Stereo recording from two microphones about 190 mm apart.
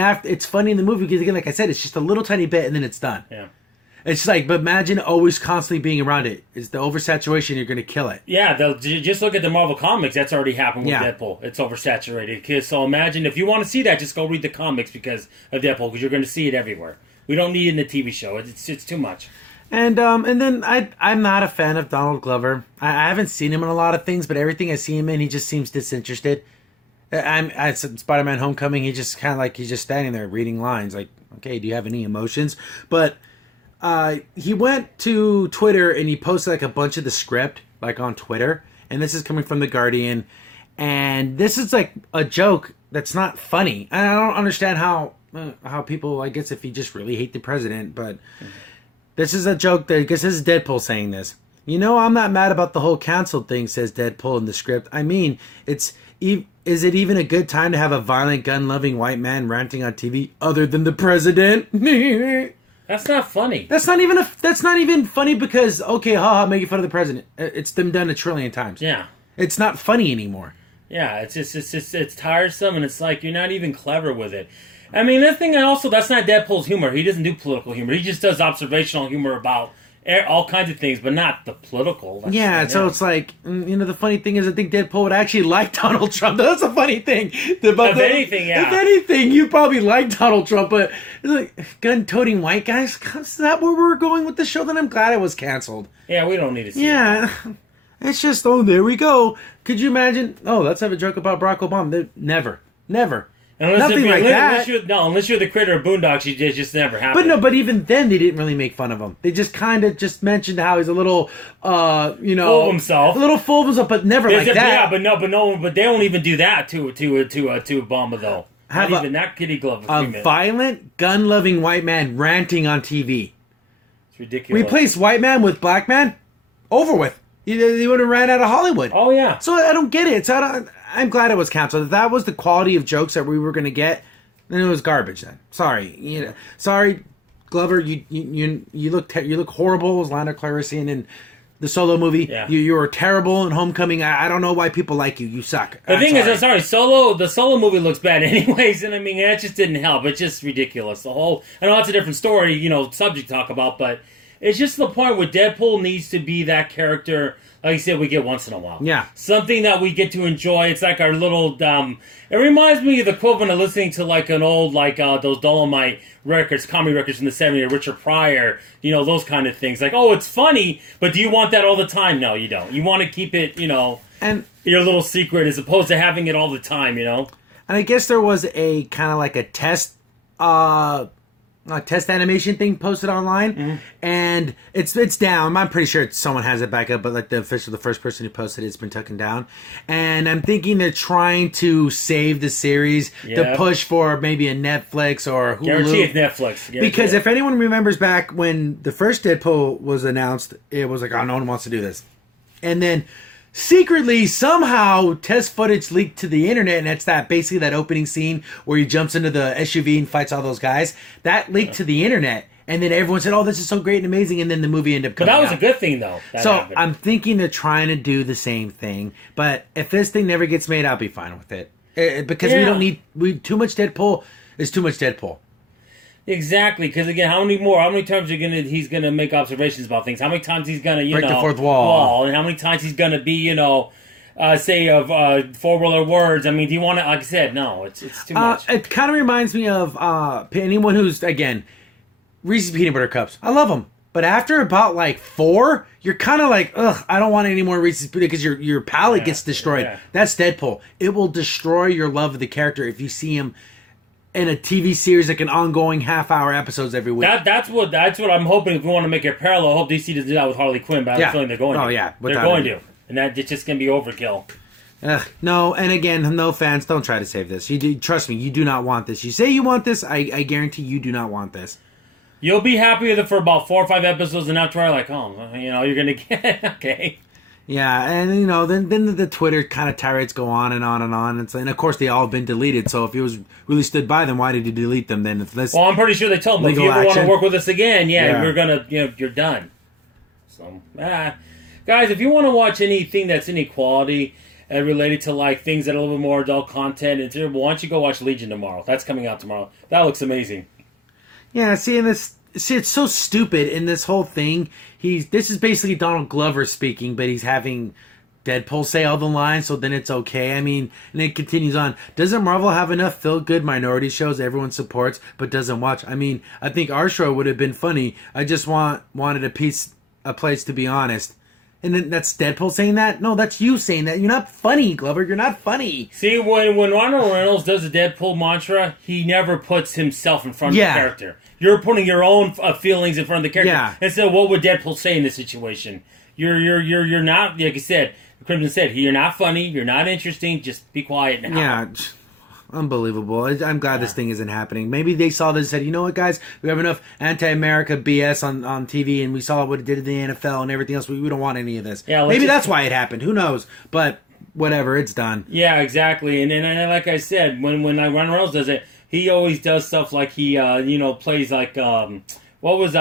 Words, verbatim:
After, it's funny in the movie because, again, like I said, it's just a little tiny bit and then it's done. Yeah. It's like, but imagine always constantly being around it. It's the oversaturation, you're going to kill it. Yeah, just look at the Marvel Comics. That's already happened with yeah. Deadpool. It's oversaturated. So imagine, if you want to see that, just go read the comics because of Deadpool, because you're going to see it everywhere. We don't need it in the T V show. It's it's too much. And um and then I I'm not a fan of Donald Glover. I, I haven't seen him in a lot of things, but everything I see him in, he just seems disinterested. I'm I Spider-Man: Homecoming. He just kind of like he's just standing there reading lines. Like, okay, do you have any emotions? But uh, he went to Twitter and he posted like a bunch of the script like on Twitter, and this is coming from The Guardian, and this is like a joke that's not funny. And I don't understand how uh, how people. I guess if you just really hate the president, but mm-hmm. this is a joke that I guess this is Deadpool saying this. You know, I'm not mad about the whole canceled thing, says Deadpool in the script. I mean, it's. Is it even a good time to have a violent, gun-loving white man ranting on T V other than the president? That's not funny. That's not even a. That's not even funny because okay, haha, making fun of the president. It's been done a trillion times. Yeah, it's not funny anymore. Yeah, it's just it's just it's tiresome, and it's like you're not even clever with it. I mean, that thing also that's not Deadpool's humor. He doesn't do political humor. He just does observational humor about all kinds of things, but not the political. That's yeah, so it's like, you know, the funny thing is I think Deadpool would actually like Donald Trump. That's a funny thing. About if the, anything, yeah. If anything, you probably like Donald Trump, but like, gun-toting white guys, is that where we're going with the show? Then I'm glad it was canceled. Yeah, we don't need to see yeah, it. It's just, oh, there we go. Could you imagine? Oh, let's have a joke about Barack Obama. They're, never. Never. Unless Nothing like unless, that. Unless you're, no, unless you're the creator of Boondocks, it just never happened. But no, but even then, they didn't really make fun of him. They just kind of just mentioned how he's a little, uh, you know, full of himself, a little full of himself, but never There's like a, that. Yeah, but no, but no, but they don't even do that to to to uh, to Obama though. Have Not a, even that kitty glove. A minutes. Violent, gun-loving white man ranting on T V. It's ridiculous. Replace white man with black man. Over with. He, he would have ran out of Hollywood. Oh yeah. So I don't get it. So I don't. I'm glad it was canceled. If that was the quality of jokes that we were going to get, then it was garbage. Then sorry, you know, sorry, Glover. You you you, you look te- you look horrible as Lando Calrissian in the Solo movie. Yeah. You you were terrible in Homecoming. I, I don't know why people like you. You suck. The I'm thing sorry. is, I'm sorry. Solo the Solo movie looks bad anyways, and I mean that just didn't help. It's just ridiculous. The whole I know it's a different story, you know, subject to talk about, but it's just the point where Deadpool needs to be that character. Like I said, we get once in a while. Yeah. Something that we get to enjoy. It's like our little, um, it reminds me of the equivalent of listening to like an old, like uh, those Dolomite records, comedy records from the seventies, Richard Pryor, you know, those kind of things. Like, oh, it's funny, but do you want that all the time? No, you don't. You want to keep it, you know, and your little secret as opposed to having it all the time, you know? And I guess there was a kind of like a test, uh... a test animation thing posted online, mm-hmm. and it's it's down. I'm pretty sure it's, someone has it back up, but like the official, the first person who posted it is been taken down, and I'm thinking they're trying to save the series yeah. to push for maybe a Netflix or Hulu. Guarantee it's Netflix. Guarantee because it. If anyone remembers back when the first Deadpool was announced, it was like, oh, no one wants to do this. And then secretly, somehow, test footage leaked to the internet, and that's that basically that opening scene where he jumps into the S U V and fights all those guys. That leaked yeah. to the internet. And then everyone said, oh, this is so great and amazing. And then the movie ended up coming out. But that was out. a good thing, though. So happened. I'm thinking they're trying to do the same thing. But if this thing never gets made, I'll be fine with it. it because yeah. we don't need... we too much Deadpool is too much Deadpool. Exactly. Because, again, how many more... How many times are gonna, he's going to make observations about things? How many times he's going to, you Break know... Break the fourth wall. wall. And how many times he's going to be, you know... Uh, say of uh, four-wheeler words. I mean, do you want to... Like I said, no. It's, it's too much. Uh, it kind of reminds me of uh, anyone who's, again... Reese's Peanut Butter Cups. I love them. But after about like four, you're kind of like, ugh, I don't want any more Reese's Peanut because your your palate yeah, gets destroyed. Yeah. That's Deadpool. It will destroy your love of the character if you see him in a T V series like an ongoing half-hour episodes every week. That, that's what that's what I'm hoping. If we want to make it parallel, I hope D C does that with Harley Quinn, but I have yeah. a feeling they're going oh, to. yeah. They're going to. And that it's just going to be overkill. Ugh, no, and again, no fans, don't try to save this. You do, trust me, you do not want this. You say you want this, I, I guarantee you do not want this. You'll be happy with it for about four or five episodes, and after you're like, oh, you know, you're going to get okay. Yeah, and, you know, then then the Twitter kind of tirades go on and on and on. And, so, and, of course, they all have been deleted. So if he was really stood by them, why did he delete them then? If this well, I'm pretty sure they told him, if you ever action, want to work with us again, yeah, yeah. we're going to, you know, you're done. So, ah. Guys, if you want to watch anything that's any quality and related to, like, things that are a little bit more adult content, and why don't you go watch Legion tomorrow? That's coming out tomorrow. That looks amazing. Yeah, see, and this, see, it's so stupid in this whole thing. He's this is basically Donald Glover speaking, but he's having Deadpool say all the lines, so then it's okay. I mean, and it continues on. Doesn't Marvel have enough feel-good minority shows everyone supports but doesn't watch? I mean, I think our show would have been funny. I just want wanted a piece, a place to be honest. And then that's Deadpool saying that? No, that's you saying that. You're not funny, Glover. You're not funny. See, when, when Ryan Reynolds does a Deadpool mantra, he never puts himself in front yeah. of the character. You're putting your own uh, feelings in front of the character. Yeah. And so what would Deadpool say in this situation? You're you're you're you're not, like I said, Crimson said, you're not funny, you're not interesting, just be quiet now. Yeah. Unbelievable. I'm glad yeah. this thing isn't happening. Maybe they saw this and said, you know what, guys? We have enough anti-America B S on, on T V, and we saw what it did to the N F L and everything else. We, we don't want any of this. Yeah, Maybe just, that's why it happened. Who knows? But whatever, it's done. Yeah, exactly. And then, and like I said, when, when like Ryan Reynolds does it, he always does stuff like he, uh, you know, plays like, um, what was that?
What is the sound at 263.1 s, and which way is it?
Speech, 45° right (ahead or behind).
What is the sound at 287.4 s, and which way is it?
A man's voice, 50° right (ahead or behind).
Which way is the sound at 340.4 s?
50° right (ahead or behind).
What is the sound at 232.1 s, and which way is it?
Speech, 45° right (ahead or behind).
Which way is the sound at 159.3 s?
45° right (ahead or behind).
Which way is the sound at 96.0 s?
50° right (ahead or behind).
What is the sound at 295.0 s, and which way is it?
Speech, 50° right (ahead or behind).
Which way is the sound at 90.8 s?
10° left (ahead or behind).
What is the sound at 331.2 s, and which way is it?
Speech, 50° right (ahead or behind).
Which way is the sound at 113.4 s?
10° left (ahead or behind).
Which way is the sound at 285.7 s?
50° right (ahead or behind).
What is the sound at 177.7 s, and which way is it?
Speech, 10° left (ahead or behind).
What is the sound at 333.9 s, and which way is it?
Speech, 45° right (ahead or behind).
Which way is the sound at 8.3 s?
50° right (ahead or behind).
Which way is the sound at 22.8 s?
10° left (ahead or behind).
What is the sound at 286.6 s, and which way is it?
Speech, 15° left (ahead or behind).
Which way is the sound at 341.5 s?
10° left (ahead or behind).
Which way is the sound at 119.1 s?
50° right (ahead or behind).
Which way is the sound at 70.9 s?
50° right (ahead or behind).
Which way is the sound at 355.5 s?
50° right (ahead or behind).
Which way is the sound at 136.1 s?
10° left (ahead or behind).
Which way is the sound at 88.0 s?
50° right (ahead or behind).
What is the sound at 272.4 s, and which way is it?
A man's voice, 50° right (ahead or behind).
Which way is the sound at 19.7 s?
10° left (ahead or behind).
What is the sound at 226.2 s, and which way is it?
Speech, 50° right (ahead or behind).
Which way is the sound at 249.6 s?
5° left (ahead or behind).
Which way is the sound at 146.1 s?
50° right (ahead or behind).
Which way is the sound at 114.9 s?
50° right (ahead or behind).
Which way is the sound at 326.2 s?
45° right (ahead or behind).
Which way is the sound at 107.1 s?
10° left (ahead or behind).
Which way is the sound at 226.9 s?
50° right (ahead or behind).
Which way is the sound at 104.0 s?
10° left (ahead or behind).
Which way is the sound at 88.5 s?
5° left (ahead or behind).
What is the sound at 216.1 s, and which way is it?
Speech, 10° left (ahead or behind).